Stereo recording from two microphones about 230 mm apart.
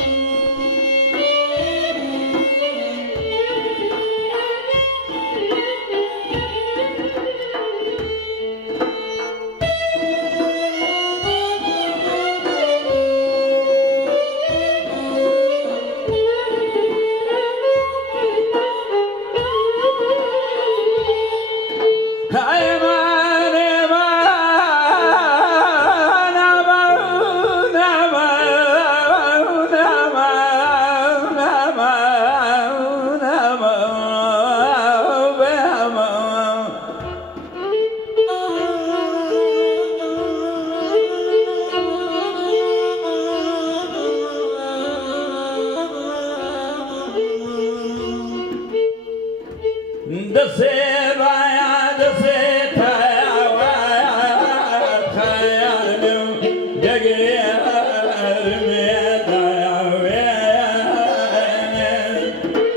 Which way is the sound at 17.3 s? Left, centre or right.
Centre.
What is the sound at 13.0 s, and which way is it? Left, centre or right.
Music, centre.